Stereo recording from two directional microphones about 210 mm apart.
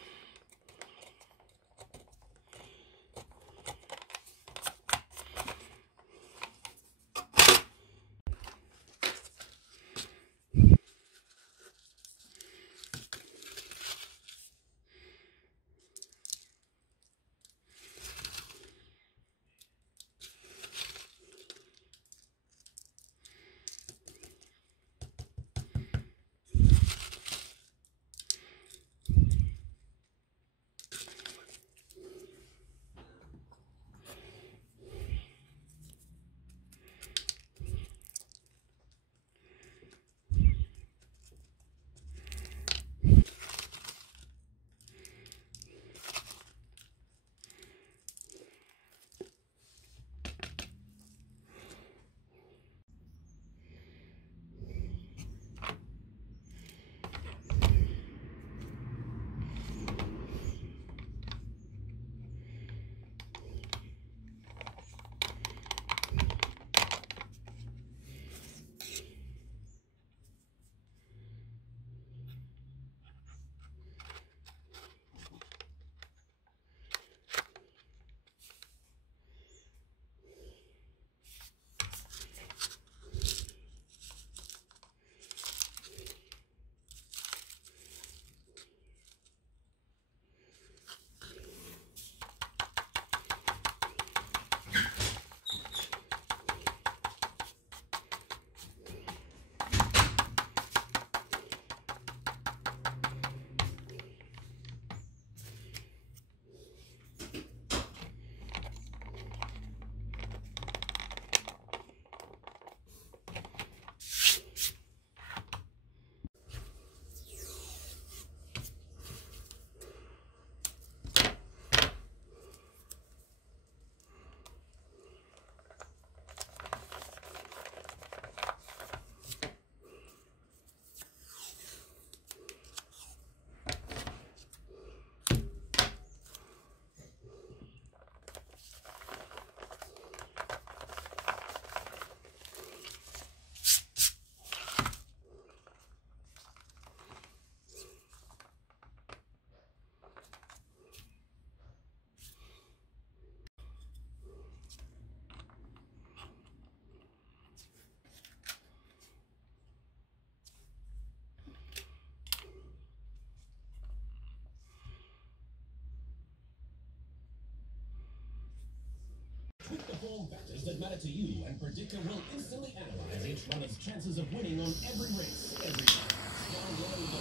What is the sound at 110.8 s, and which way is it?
Typing, 20° right (ahead or behind).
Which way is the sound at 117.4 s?
Centre (ahead or behind).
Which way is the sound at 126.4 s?
5° right (ahead or behind).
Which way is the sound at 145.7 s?
5° right (ahead or behind).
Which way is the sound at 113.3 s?
15° right (ahead or behind).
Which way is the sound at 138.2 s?
5° right (ahead or behind).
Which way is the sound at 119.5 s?
10° left (ahead or behind).